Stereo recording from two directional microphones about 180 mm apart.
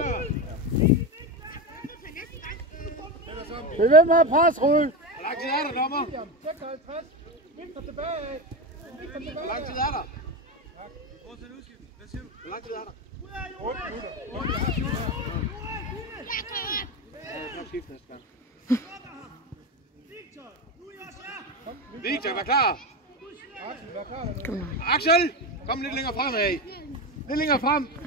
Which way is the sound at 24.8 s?
60° left (ahead or behind).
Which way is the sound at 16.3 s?
50° left (ahead or behind).